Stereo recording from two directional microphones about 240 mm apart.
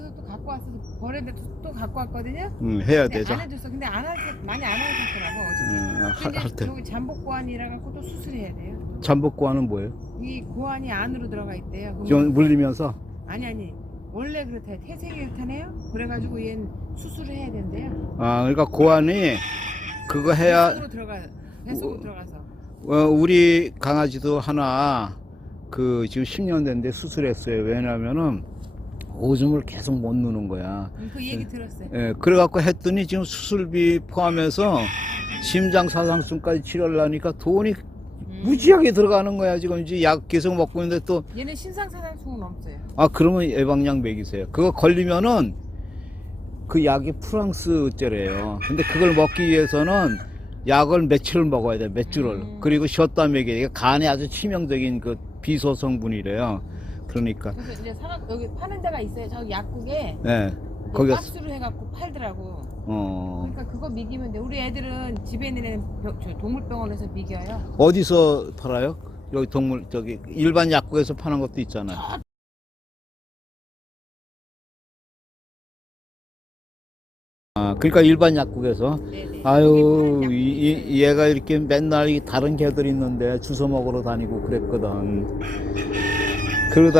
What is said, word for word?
또 갖고 와서 버렸는데 또, 또 갖고 왔거든요. 음, 해야 되죠. 안 해줬어. 근데 안 하셨, 많이 안 하셨더라고. 음, 할, 할 때. 여기 잠복고환이라 갖고 또 수술해야 돼요. 잠복고환은 뭐예요? 이 고환이 안으로 들어가 있대요. 좀 물리면서? 아니 아니. 원래 그렇다. 태생이 그렇다네요. 그래가지고 얘는 수술을 해야 된대요. 아, 그러니까 고환이 그거 해야. 뱃속으로 들어가. 뱃속으로 우, 들어가서. 어, 우리 강아지도 하나 그 지금 십 년 됐는데 수술했어요. 왜냐면은 오줌을 계속 못 누는 거야. 그 얘기 들었어요. 예, 그래갖고 했더니 지금 수술비 포함해서 심장사상충까지 치료를 하니까 돈이 음. 무지하게 들어가는 거야. 지금 이제 약 계속 먹고 있는데 또. 얘는 심장사상충은 없어요. 아, 그러면 예방약 먹이세요. 그거 걸리면은 그 약이 프랑스제래요. 근데 그걸 먹기 위해서는 약을 며칠을 먹어야 돼. 몇 주를. 음. 그리고 쉬었다 먹여야 돼. 간에 아주 치명적인 그 비소 성분이래요. 그러니까. 그래서 이제 사람 여기 파는 데가 있어요. 저 약국에. 네. 거기 박스로 해갖고 팔더라고. 어. 그러니까 그거 먹이면 돼. 우리 애들은 집에 있는 애는 저 동물병원에서 먹여요. 어디서 팔아요? 여기 동물 저기 일반 약국에서 파는 것도 있잖아요. 저... 아, 그러니까 일반 약국에서. 네네. 아유, 이, 이, 얘가 이렇게 맨날 다른 개들 있는데 주워 먹으러 다니고 그랬거든. 그러다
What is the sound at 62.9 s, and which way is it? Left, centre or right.
A man's voice, centre.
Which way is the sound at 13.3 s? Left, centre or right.
Right.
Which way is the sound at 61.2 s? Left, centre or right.
Right.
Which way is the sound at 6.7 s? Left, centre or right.
Right.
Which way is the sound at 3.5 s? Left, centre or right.
Right.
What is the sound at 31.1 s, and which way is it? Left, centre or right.
A woman's voice, right.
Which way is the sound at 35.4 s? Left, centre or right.
Centre.